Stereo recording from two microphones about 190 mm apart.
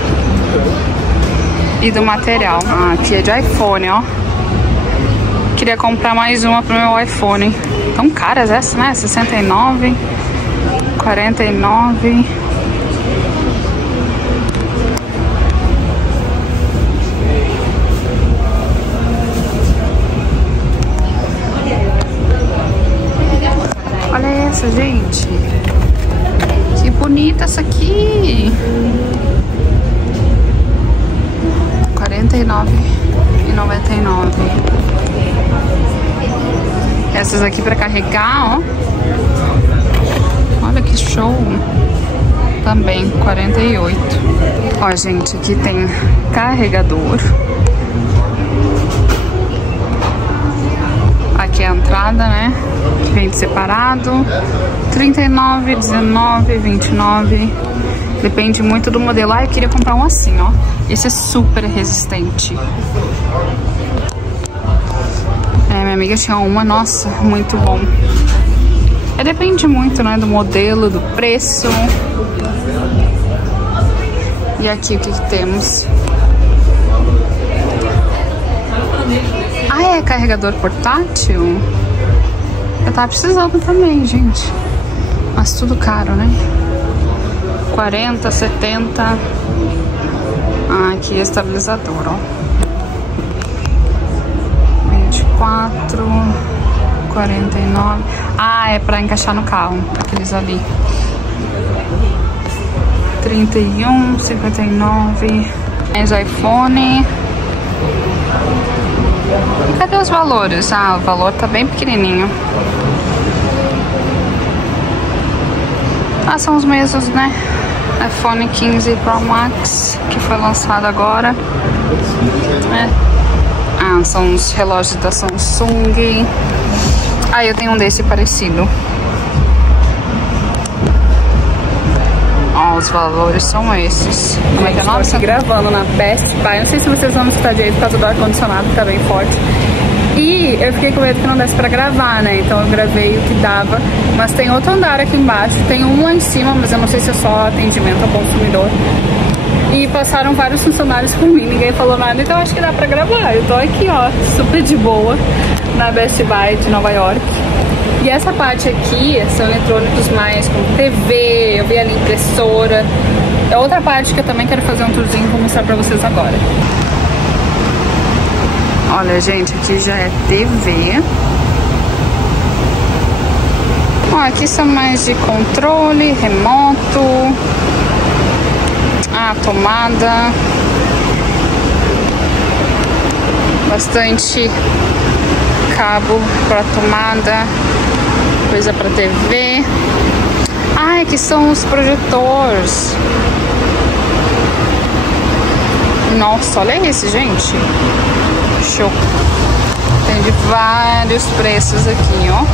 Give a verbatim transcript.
E do material. Ah, aqui é de iPhone, ó. Queria comprar mais uma pro meu iPhone. Tão caras essas, né? sessenta e nove, quarenta e nove. Olha essa, gente. Que bonita essa aqui. quarenta e nove e noventa e nove. Essas aqui pra carregar, ó. Olha que show. Também quarenta e oito. Ó, gente, aqui tem carregador. Aqui é a entrada, né? Que vem separado. trinta e nove, dezenove, vinte e nove. Depende muito do modelo. Ah, eu queria comprar um assim, ó. Esse é super resistente. É, minha amiga tinha uma, nossa, muito bom. É, depende muito, né, do modelo, do preço. E aqui o que que temos? Ah, é carregador portátil? Eu tava precisando também, gente. Mas tudo caro, né? quarenta, setenta. Ah, aqui é estabilizador, ó. vinte e quatro, quarenta e nove. Ah, é pra encaixar no carro, aqueles ali. trinta e um, cinquenta e nove. Mais iPhone. E cadê os valores? Ah, o valor tá bem pequenininho. Ah, são os mesmos, né? iPhone quinze Pro Max, que foi lançado agora. É. Ah, são os relógios da Samsung. Ah, eu tenho um desse parecido. Ó, os valores são esses. Como é que é o nome? Estou aqui gravando na Best Buy. Não sei se vocês vão escutar direito por causa do ar-condicionado, que tá bem forte. E eu fiquei com medo que não desse pra gravar, né? Então eu gravei o que dava. Mas tem outro andar aqui embaixo. Tem um lá em cima, mas eu não sei se é só atendimento ao consumidor. E passaram vários funcionários por mim, ninguém falou nada. Então acho que dá pra gravar. Eu tô aqui, ó, super de boa, na Best Buy de Nova York. E essa parte aqui são eletrônicos mais como T V, eu vi ali impressora. É outra parte que eu também quero fazer um tourzinho, vou mostrar pra vocês agora. Olha, gente, aqui já é T V. Ó, aqui são mais de controle, remoto. Ah, tomada. Bastante cabo para tomada. Coisa para T V. Ah, aqui são os projetores. Nossa, olha esse, gente. Show. Tem de vários preços aqui, ó.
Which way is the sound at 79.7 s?
15° left (ahead or behind).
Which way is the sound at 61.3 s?
5° left (ahead or behind).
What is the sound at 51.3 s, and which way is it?
Speech, 5° left (ahead or behind).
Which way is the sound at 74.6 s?
15° left (ahead or behind).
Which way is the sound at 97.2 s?
10° left (ahead or behind).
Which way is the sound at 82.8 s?
10° left (ahead or behind).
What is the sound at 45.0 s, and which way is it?
Speech, 15° left (ahead or behind).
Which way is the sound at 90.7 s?
10° left (ahead or behind).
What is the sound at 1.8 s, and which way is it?
Speech, 10° left (ahead or behind).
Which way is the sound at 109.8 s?
5° left (ahead or behind).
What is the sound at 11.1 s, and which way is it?
Speech, 10° left (ahead or behind).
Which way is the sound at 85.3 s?
20° left (ahead or behind).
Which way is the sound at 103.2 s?
10° left (ahead or behind).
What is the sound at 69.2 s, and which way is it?
Speech, 10° left (ahead or behind).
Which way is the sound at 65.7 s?
10° left (ahead or behind).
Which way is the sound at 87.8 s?
10° left (ahead or behind).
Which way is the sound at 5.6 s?
10° left (ahead or behind).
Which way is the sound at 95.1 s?
10° left (ahead or behind).